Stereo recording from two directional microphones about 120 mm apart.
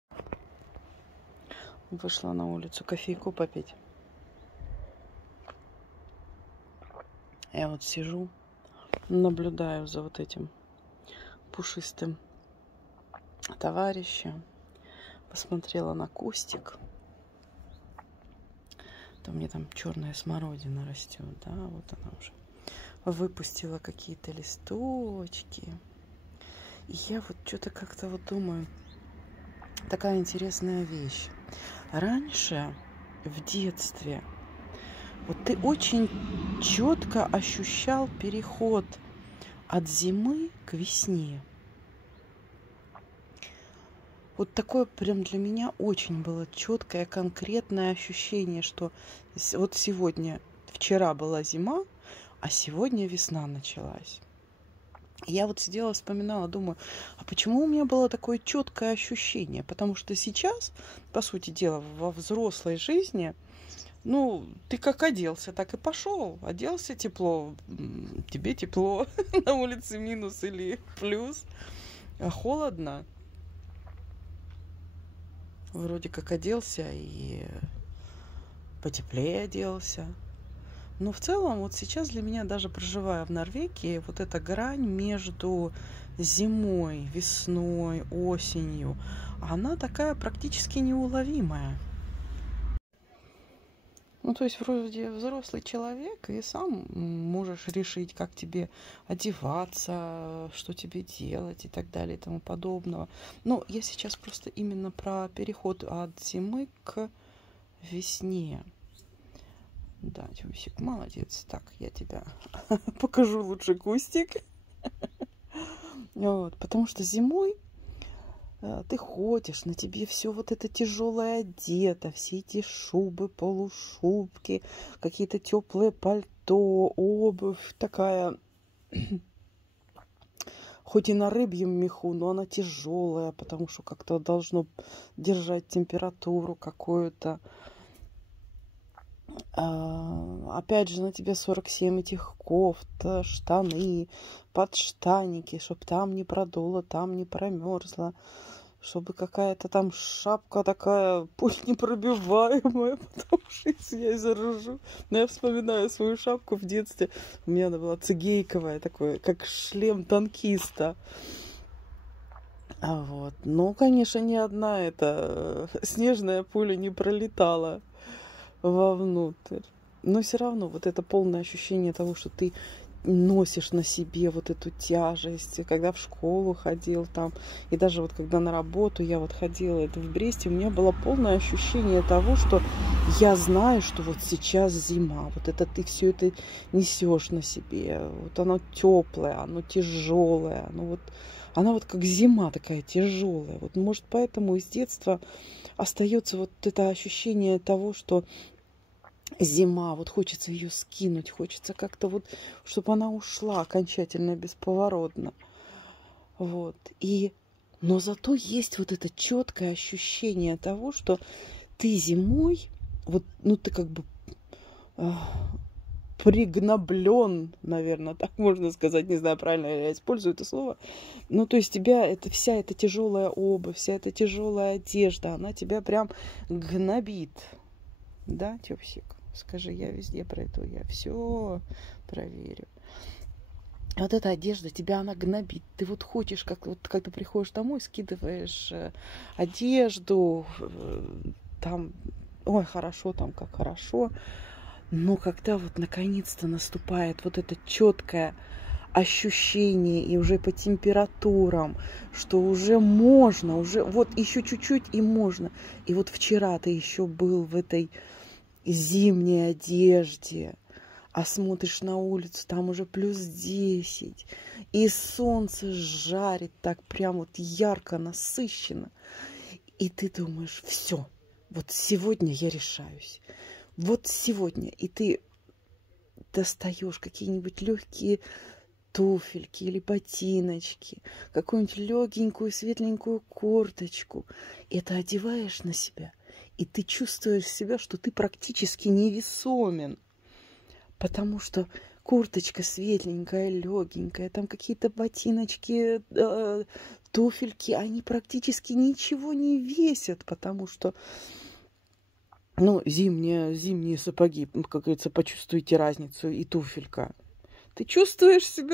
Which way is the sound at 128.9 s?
30° left (ahead or behind).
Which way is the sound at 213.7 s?
45° left (ahead or behind).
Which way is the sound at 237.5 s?
20° right (ahead or behind).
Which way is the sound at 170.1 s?
30° left (ahead or behind).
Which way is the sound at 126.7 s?
35° left (ahead or behind).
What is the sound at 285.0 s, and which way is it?
Speech, 30° left (ahead or behind).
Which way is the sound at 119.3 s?
30° left (ahead or behind).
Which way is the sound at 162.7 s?
30° left (ahead or behind).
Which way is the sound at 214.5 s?
40° left (ahead or behind).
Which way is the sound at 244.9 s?
15° left (ahead or behind).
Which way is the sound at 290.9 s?
20° left (ahead or behind).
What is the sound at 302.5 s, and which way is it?
Speech, 25° left (ahead or behind).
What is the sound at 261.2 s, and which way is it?
Speech, 30° left (ahead or behind).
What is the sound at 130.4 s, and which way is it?
Speech, 30° left (ahead or behind).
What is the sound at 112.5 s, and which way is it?
Speech, 20° left (ahead or behind).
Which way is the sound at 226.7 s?
Centre (ahead or behind).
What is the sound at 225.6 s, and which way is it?
Speech, 25° left (ahead or behind).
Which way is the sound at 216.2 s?
40° left (ahead or behind).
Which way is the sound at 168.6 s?
30° left (ahead or behind).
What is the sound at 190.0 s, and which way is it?
Speech, 40° left (ahead or behind).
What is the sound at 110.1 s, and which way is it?
Speech, 5° left (ahead or behind).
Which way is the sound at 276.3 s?
30° left (ahead or behind).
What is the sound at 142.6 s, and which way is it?
Speech, 35° left (ahead or behind).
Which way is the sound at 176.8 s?
35° left (ahead or behind).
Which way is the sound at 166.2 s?
35° left (ahead or behind).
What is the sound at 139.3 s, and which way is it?
Speech, 35° left (ahead or behind).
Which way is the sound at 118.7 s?
30° left (ahead or behind).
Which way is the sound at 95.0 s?
5° left (ahead or behind).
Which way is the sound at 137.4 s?
15° left (ahead or behind).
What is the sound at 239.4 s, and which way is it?
Speech, 5° right (ahead or behind).